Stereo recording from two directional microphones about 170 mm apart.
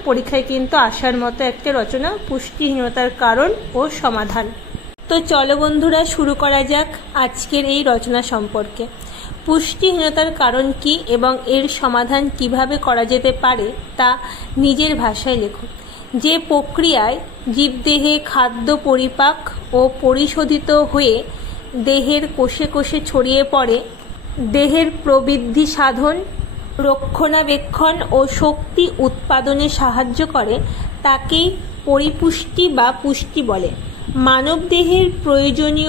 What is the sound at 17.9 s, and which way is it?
A woman's voice, 30° left (ahead or behind).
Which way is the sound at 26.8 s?
35° left (ahead or behind).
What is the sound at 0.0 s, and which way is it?
A woman's voice, 10° left (ahead or behind).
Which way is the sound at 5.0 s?
30° left (ahead or behind).